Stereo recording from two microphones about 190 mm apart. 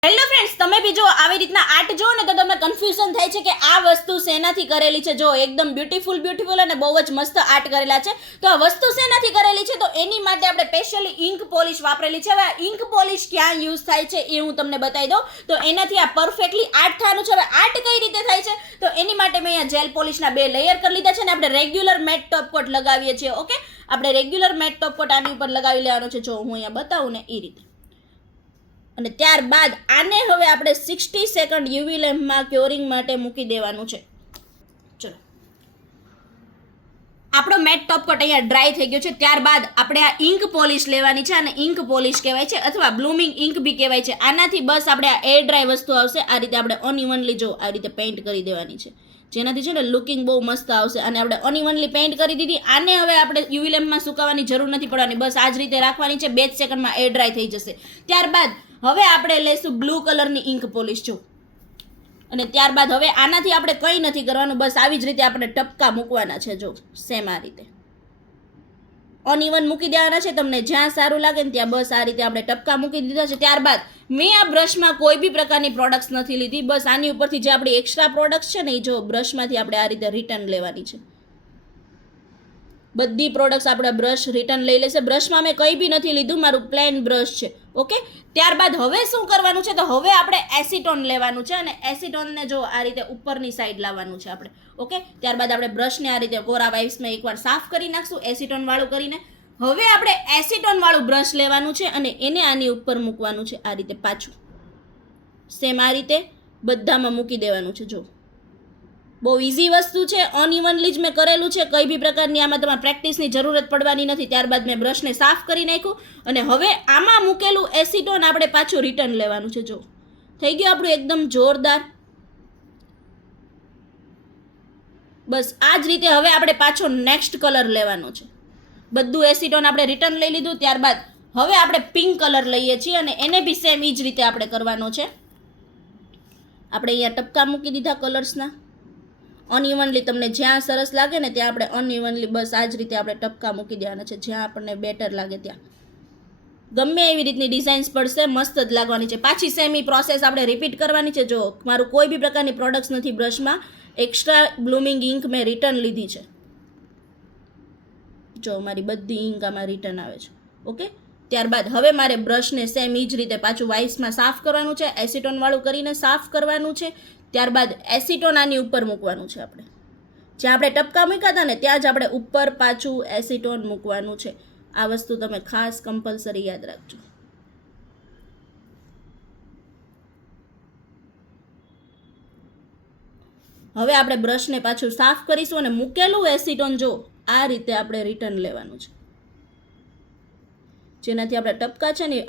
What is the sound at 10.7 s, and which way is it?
A woman's voice, 10° right (ahead or behind).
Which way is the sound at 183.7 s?
35° right (ahead or behind).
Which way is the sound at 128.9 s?
45° right (ahead or behind).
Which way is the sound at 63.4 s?
45° right (ahead or behind).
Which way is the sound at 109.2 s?
35° right (ahead or behind).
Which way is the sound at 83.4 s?
30° right (ahead or behind).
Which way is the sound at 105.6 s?
40° right (ahead or behind).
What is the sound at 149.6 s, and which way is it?
A woman's voice, 45° right (ahead or behind).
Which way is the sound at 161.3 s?
40° right (ahead or behind).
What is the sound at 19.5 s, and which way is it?
A woman's voice, 10° right (ahead or behind).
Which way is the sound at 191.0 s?
35° right (ahead or behind).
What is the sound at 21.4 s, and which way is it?
A woman's voice, 30° right (ahead or behind).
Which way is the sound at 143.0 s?
30° right (ahead or behind).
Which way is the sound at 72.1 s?
40° right (ahead or behind).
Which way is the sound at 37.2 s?
50° right (ahead or behind).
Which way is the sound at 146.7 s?
35° right (ahead or behind).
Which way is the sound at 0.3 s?
Centre (ahead or behind).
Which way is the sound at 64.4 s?
40° right (ahead or behind).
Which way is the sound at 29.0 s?
35° right (ahead or behind).